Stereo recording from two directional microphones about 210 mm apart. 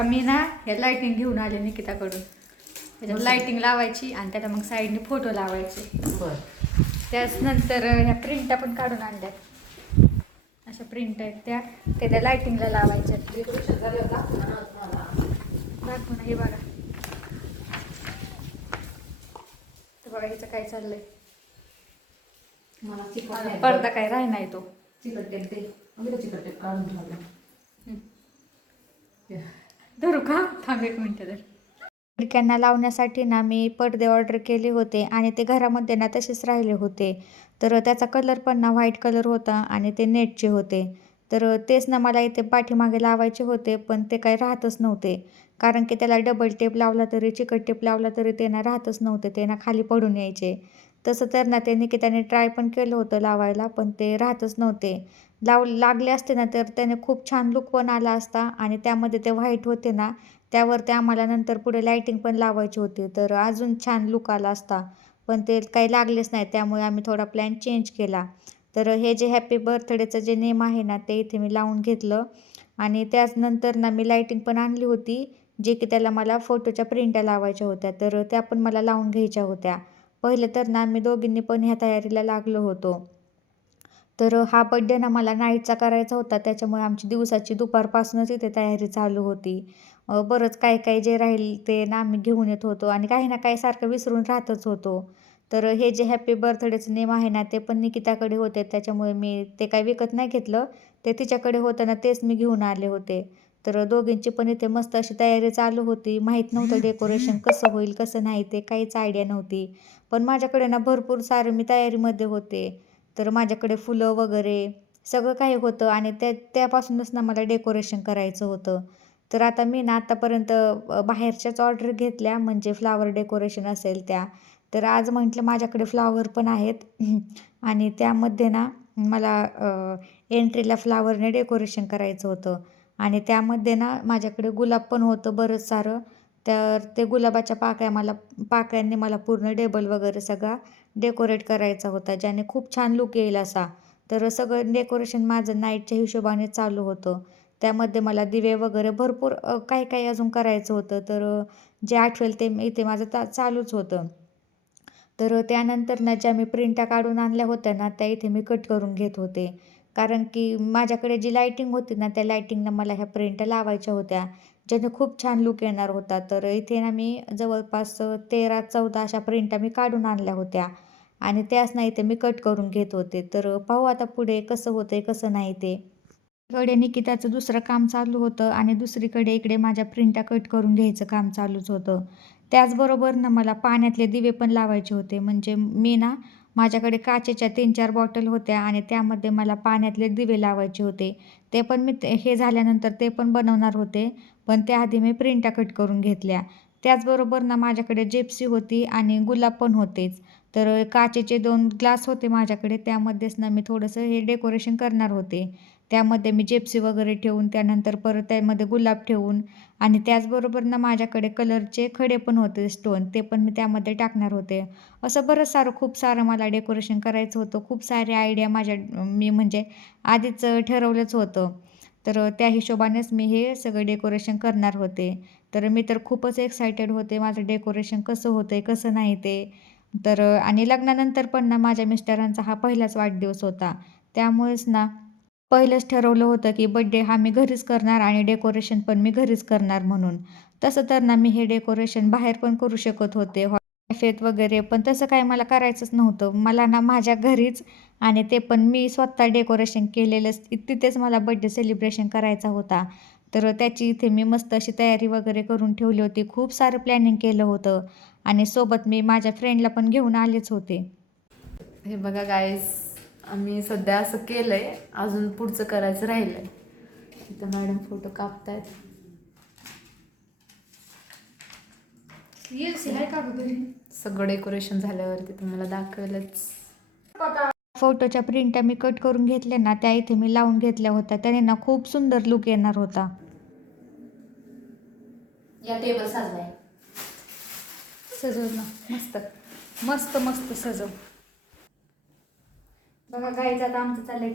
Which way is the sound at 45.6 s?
35° left (ahead or behind).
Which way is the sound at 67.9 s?
35° left (ahead or behind).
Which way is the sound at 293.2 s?
10° left (ahead or behind).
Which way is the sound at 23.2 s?
20° right (ahead or behind).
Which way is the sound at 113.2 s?
30° left (ahead or behind).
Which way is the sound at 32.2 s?
35° left (ahead or behind).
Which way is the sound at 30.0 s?
Centre (ahead or behind).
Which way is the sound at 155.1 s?
30° left (ahead or behind).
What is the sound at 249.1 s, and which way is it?
Speech, 45° left (ahead or behind).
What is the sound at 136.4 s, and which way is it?
Speech, 30° left (ahead or behind).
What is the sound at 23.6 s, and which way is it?
A woman's voice, 5° left (ahead or behind).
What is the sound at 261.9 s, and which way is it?
A woman's voice, 5° left (ahead or behind).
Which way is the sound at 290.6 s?
Centre (ahead or behind).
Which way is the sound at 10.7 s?
5° left (ahead or behind).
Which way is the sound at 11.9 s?
5° right (ahead or behind).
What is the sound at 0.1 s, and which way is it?
A woman's voice, 10° left (ahead or behind).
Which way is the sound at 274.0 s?
10° left (ahead or behind).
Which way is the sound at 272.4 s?
35° right (ahead or behind).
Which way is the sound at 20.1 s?
10° left (ahead or behind).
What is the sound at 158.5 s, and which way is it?
A woman's voice, 30° left (ahead or behind).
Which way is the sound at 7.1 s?
5° right (ahead or behind).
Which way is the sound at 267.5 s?
20° left (ahead or behind).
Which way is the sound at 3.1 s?
5° left (ahead or behind).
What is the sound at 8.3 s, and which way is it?
A woman's voice, 15° right (ahead or behind).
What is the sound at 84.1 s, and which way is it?
A woman's voice, 30° left (ahead or behind).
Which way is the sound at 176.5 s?
50° left (ahead or behind).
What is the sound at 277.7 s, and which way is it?
Speech, 45° left (ahead or behind).